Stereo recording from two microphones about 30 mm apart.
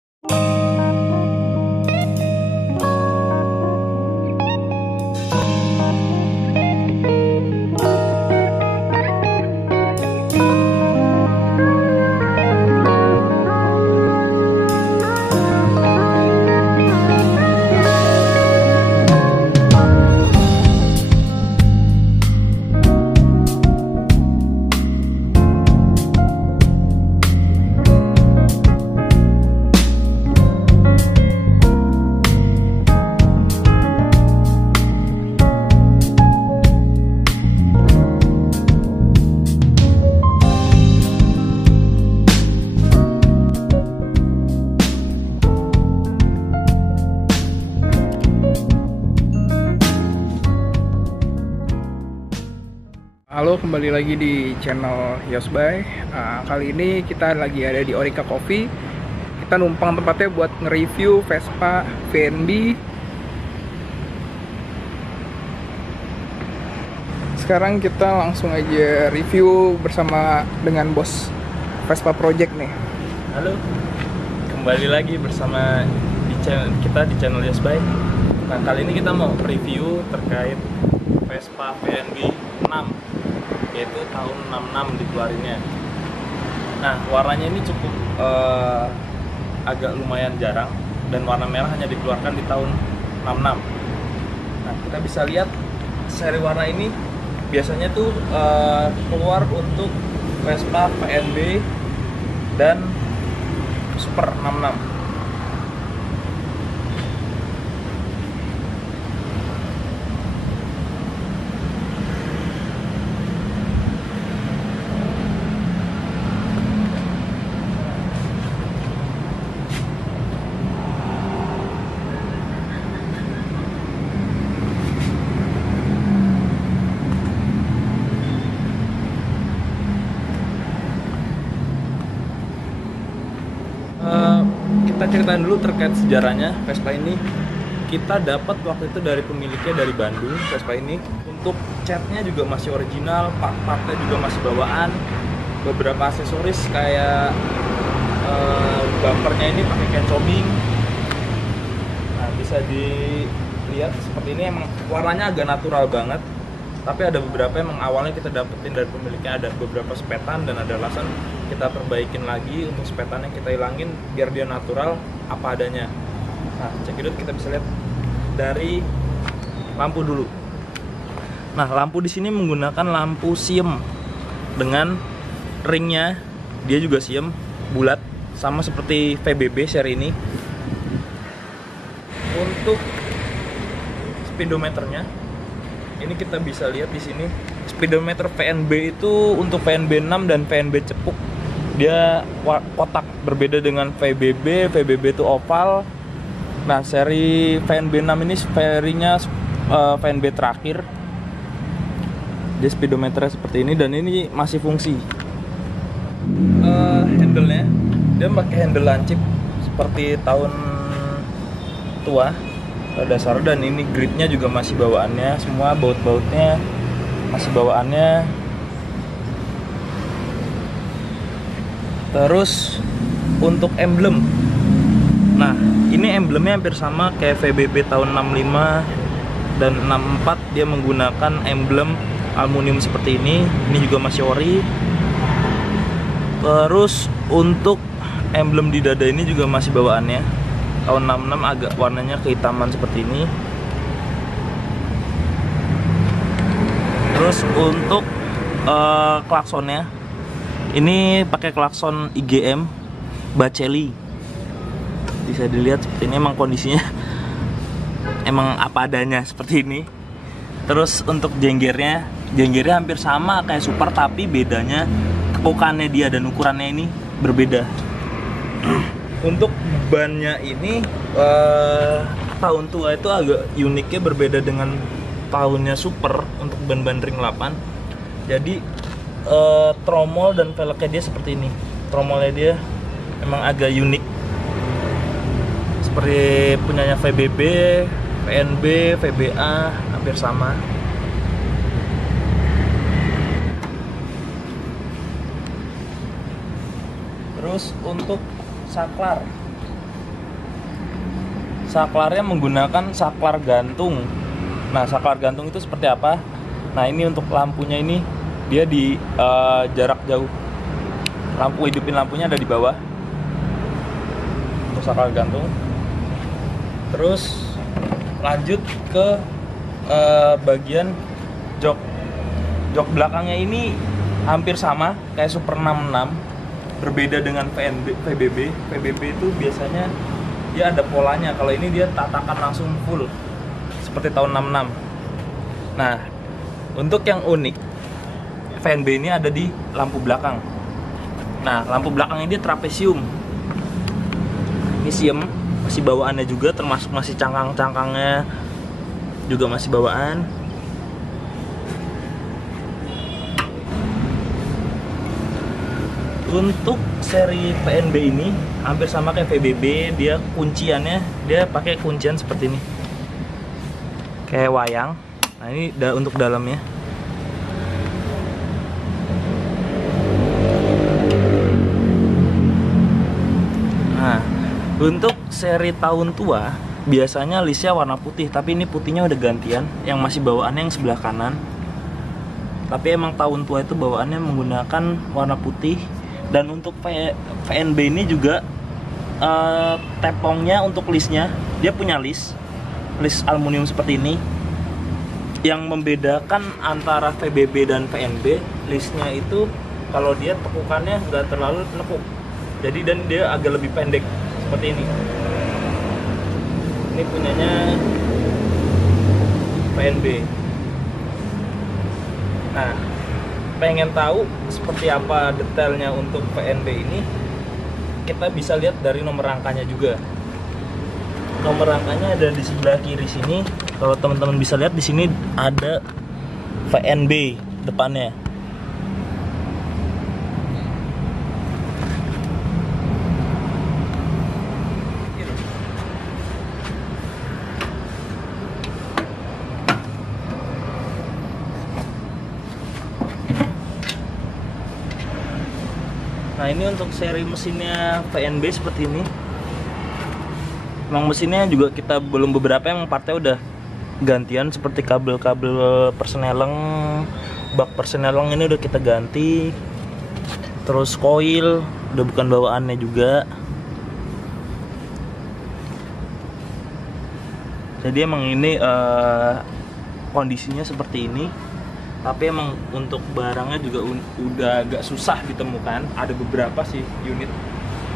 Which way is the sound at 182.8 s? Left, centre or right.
Left.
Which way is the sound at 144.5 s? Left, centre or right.
Centre.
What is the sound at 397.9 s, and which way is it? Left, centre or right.
Speech, centre.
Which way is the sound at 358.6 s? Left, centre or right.
Centre.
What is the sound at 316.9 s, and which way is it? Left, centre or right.
Speech, centre.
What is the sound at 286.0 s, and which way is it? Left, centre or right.
Speech, right.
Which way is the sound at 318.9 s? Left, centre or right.
Left.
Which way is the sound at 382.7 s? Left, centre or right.
Right.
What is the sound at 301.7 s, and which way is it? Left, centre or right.
Speech, centre.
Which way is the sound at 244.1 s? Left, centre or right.
Left.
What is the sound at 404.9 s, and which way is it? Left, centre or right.
Vehicle, centre.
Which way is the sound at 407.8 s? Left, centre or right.
Centre.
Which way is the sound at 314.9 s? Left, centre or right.
Centre.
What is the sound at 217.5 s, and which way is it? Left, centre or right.
Speech, centre.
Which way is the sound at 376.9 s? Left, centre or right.
Right.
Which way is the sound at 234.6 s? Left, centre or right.
Left.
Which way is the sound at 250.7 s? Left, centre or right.
Right.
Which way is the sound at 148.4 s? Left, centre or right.
Left.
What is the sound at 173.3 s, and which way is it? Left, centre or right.
Speech, right.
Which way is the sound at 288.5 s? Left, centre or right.
Right.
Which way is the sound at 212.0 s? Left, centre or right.
Centre.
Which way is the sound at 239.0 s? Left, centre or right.
Right.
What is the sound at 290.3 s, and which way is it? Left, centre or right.
Speech, centre.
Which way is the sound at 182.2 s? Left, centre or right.
Left.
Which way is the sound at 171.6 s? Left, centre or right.
Right.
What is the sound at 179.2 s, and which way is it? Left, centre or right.
A man's voice, centre.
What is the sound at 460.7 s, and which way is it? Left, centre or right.
Speech, centre.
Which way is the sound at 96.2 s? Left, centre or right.
Centre.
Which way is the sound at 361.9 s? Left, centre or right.
Right.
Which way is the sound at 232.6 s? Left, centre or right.
Right.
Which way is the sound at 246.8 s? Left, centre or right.
Left.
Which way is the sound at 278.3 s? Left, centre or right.
Right.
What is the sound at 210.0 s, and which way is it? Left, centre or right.
Speech, centre.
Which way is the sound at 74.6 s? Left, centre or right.
Centre.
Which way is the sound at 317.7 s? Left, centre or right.
Centre.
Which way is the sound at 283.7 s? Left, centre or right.
Right.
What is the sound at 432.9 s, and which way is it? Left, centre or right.
Vehicle, centre.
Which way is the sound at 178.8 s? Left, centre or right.
Right.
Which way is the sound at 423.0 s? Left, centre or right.
Right.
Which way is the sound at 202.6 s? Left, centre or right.
Left.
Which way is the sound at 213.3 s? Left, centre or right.
Centre.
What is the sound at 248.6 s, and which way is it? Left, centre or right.
Speech, right.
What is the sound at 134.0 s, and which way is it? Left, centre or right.
Vehicle, centre.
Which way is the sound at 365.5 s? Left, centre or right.
Right.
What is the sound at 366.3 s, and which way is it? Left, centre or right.
Speech, centre.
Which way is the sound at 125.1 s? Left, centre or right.
Centre.